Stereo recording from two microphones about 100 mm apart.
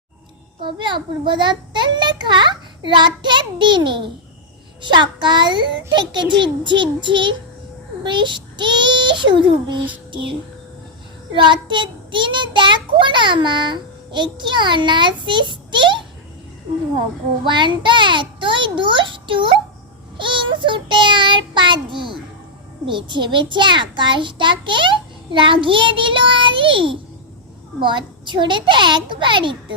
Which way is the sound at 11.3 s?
50° right (ahead or behind).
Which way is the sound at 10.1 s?
55° right (ahead or behind).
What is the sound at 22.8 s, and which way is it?
A child's voice, 55° right (ahead or behind).